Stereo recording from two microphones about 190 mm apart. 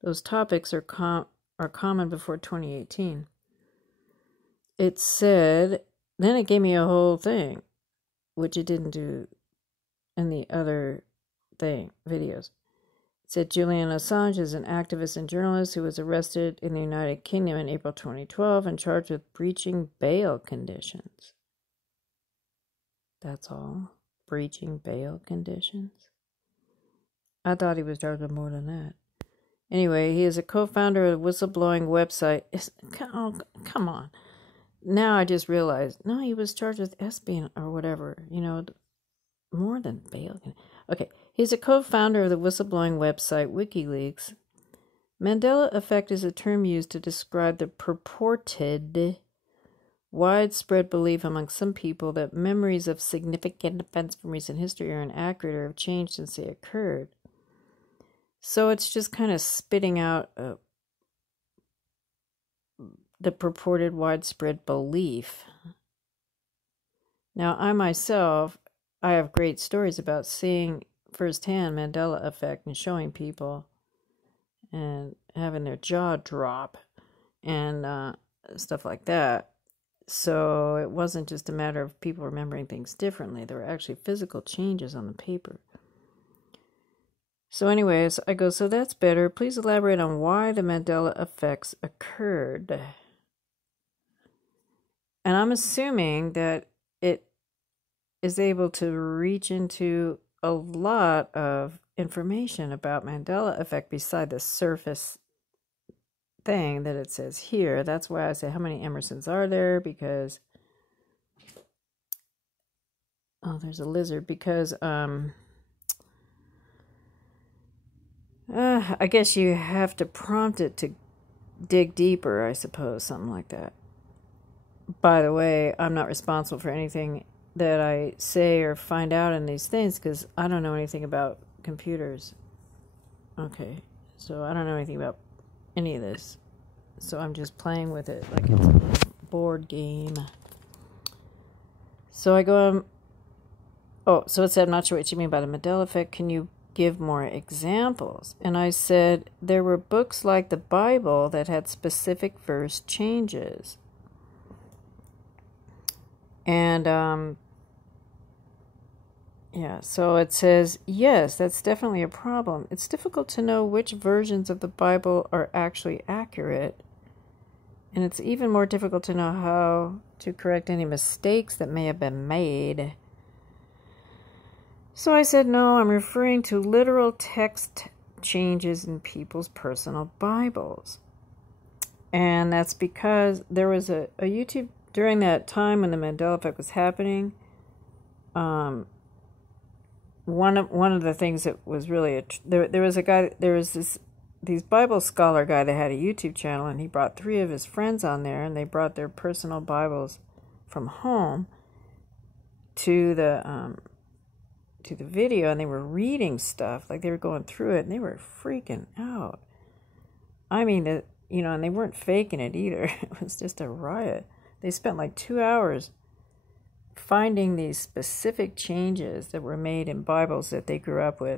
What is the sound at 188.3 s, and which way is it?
Speech, 5° left (ahead or behind).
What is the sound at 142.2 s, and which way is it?
Speech, 25° left (ahead or behind).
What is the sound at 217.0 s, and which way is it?
Speech, centre (ahead or behind).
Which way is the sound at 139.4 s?
20° left (ahead or behind).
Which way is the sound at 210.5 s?
5° left (ahead or behind).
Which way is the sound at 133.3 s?
25° left (ahead or behind).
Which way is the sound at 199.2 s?
Centre (ahead or behind).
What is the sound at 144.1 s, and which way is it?
A woman's voice, 25° left (ahead or behind).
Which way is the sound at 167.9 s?
25° left (ahead or behind).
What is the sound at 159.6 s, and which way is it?
Speech, 20° left (ahead or behind).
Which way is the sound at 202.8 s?
10° left (ahead or behind).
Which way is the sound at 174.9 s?
20° left (ahead or behind).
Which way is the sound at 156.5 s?
20° left (ahead or behind).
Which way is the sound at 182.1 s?
15° left (ahead or behind).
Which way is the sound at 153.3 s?
15° left (ahead or behind).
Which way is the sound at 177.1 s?
15° left (ahead or behind).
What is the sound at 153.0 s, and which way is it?
Speech, 5° right (ahead or behind).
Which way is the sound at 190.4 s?
5° left (ahead or behind).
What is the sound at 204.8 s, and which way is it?
Speech, 5° left (ahead or behind).